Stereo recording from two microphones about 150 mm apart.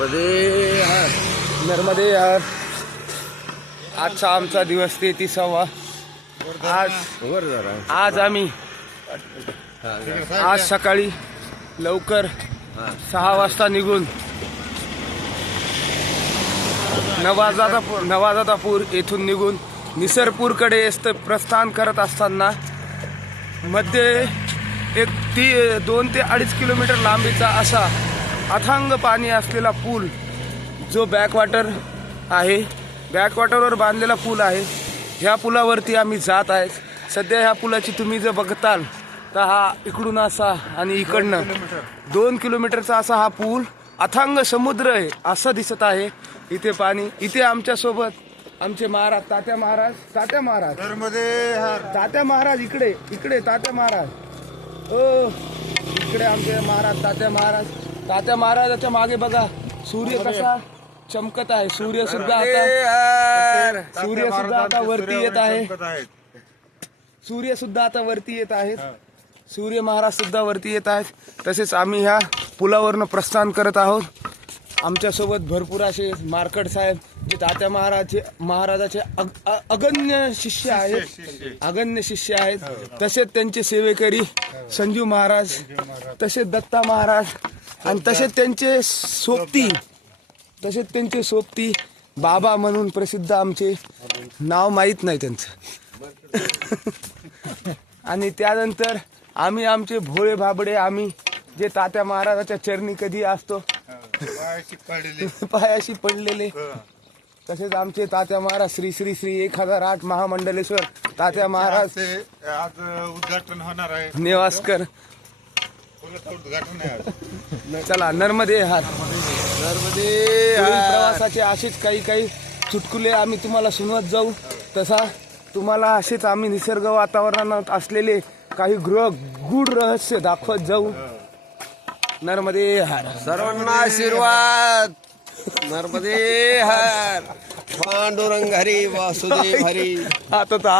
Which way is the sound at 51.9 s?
60° left (ahead or behind).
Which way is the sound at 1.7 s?
30° right (ahead or behind).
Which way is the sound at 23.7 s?
5° left (ahead or behind).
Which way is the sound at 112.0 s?
35° right (ahead or behind).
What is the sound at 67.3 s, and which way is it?
Speech, 50° left (ahead or behind).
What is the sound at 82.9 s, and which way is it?
Speech, 40° left (ahead or behind).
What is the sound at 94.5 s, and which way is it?
Speech, 30° left (ahead or behind).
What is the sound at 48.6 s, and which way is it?
Speech, 55° left (ahead or behind).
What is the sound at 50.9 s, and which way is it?
Speech, 5° left (ahead or behind).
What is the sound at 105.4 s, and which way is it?
Speech, 25° left (ahead or behind).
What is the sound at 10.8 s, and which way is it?
Speech, centre (ahead or behind).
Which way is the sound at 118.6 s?
30° left (ahead or behind).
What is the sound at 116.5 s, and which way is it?
Speech, 75° right (ahead or behind).